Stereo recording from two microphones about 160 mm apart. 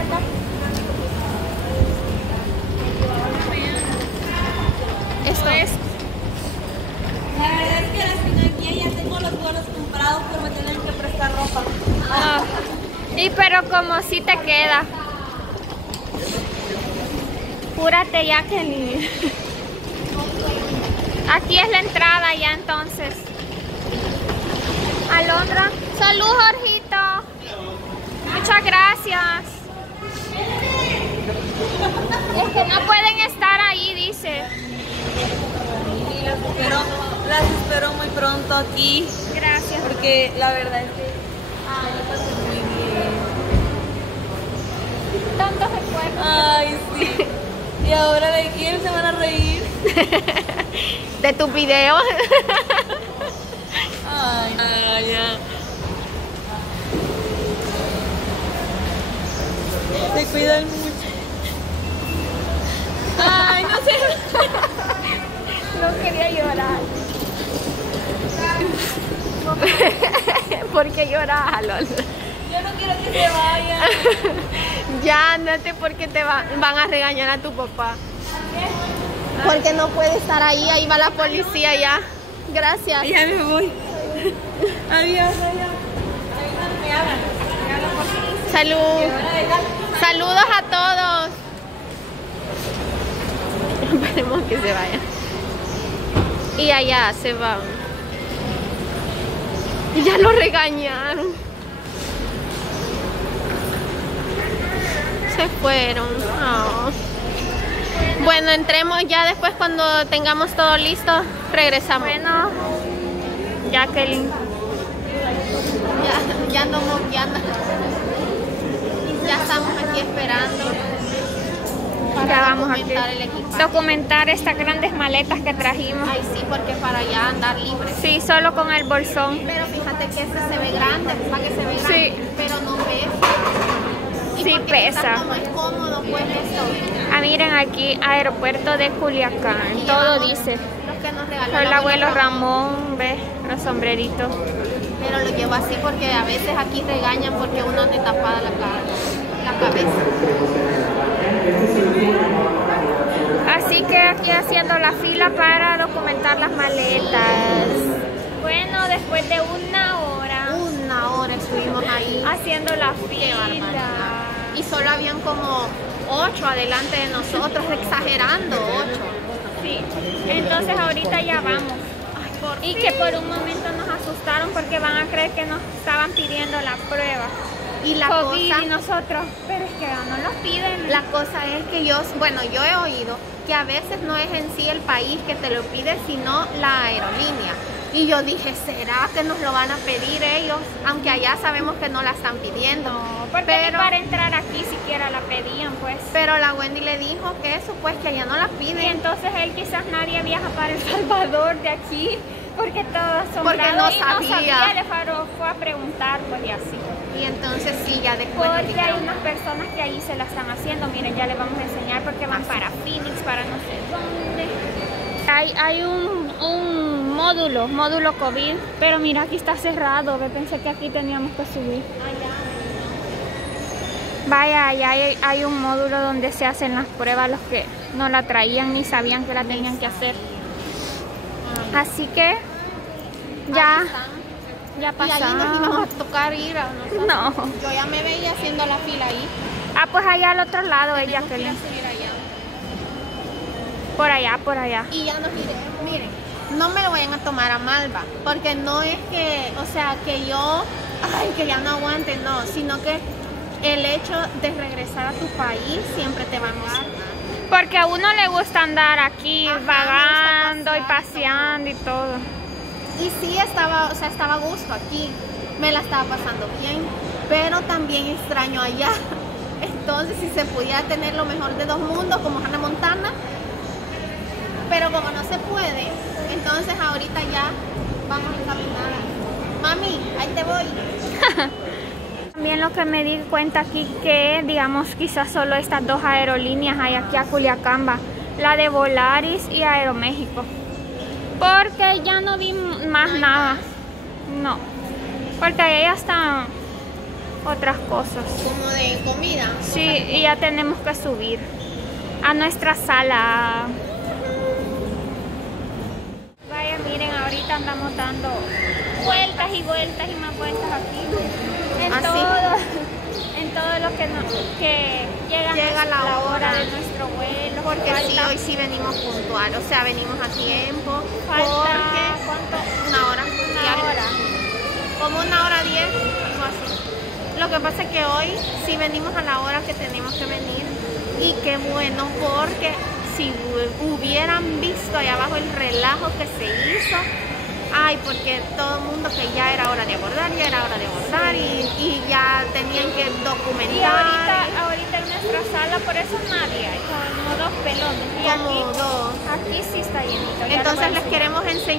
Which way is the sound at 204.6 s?
15° left (ahead or behind).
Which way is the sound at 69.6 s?
10° right (ahead or behind).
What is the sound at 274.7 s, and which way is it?
A woman's voice, 15° right (ahead or behind).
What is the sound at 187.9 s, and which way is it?
A woman's voice, 20° right (ahead or behind).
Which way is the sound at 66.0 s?
10° left (ahead or behind).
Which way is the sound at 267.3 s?
15° right (ahead or behind).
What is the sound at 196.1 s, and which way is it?
A woman's voice, 20° right (ahead or behind).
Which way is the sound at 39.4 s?
70° left (ahead or behind).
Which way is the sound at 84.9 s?
90° right.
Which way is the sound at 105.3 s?
Centre (ahead or behind).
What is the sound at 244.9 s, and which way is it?
Speech, 35° right (ahead or behind).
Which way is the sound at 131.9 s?
15° right (ahead or behind).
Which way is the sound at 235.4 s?
10° left (ahead or behind).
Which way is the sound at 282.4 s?
15° right (ahead or behind).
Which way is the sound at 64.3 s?
20° left (ahead or behind).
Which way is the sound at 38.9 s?
40° left (ahead or behind).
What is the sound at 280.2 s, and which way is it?
A woman's voice, 15° right (ahead or behind).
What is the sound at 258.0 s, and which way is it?
A woman's voice, centre (ahead or behind).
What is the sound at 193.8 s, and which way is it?
Speech, 15° left (ahead or behind).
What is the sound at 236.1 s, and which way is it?
A woman's voice, centre (ahead or behind).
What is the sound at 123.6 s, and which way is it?
A woman's voice, centre (ahead or behind).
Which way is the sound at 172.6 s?
5° left (ahead or behind).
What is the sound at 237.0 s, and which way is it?
A woman's voice, 15° right (ahead or behind).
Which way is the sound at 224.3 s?
20° right (ahead or behind).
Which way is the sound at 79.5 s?
20° right (ahead or behind).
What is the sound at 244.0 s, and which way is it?
A woman's voice, 10° right (ahead or behind).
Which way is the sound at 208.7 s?
15° left (ahead or behind).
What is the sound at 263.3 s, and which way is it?
A woman's voice, 15° right (ahead or behind).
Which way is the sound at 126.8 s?
5° left (ahead or behind).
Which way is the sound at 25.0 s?
15° right (ahead or behind).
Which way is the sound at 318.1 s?
15° right (ahead or behind).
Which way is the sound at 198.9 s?
15° left (ahead or behind).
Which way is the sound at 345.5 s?
15° left (ahead or behind).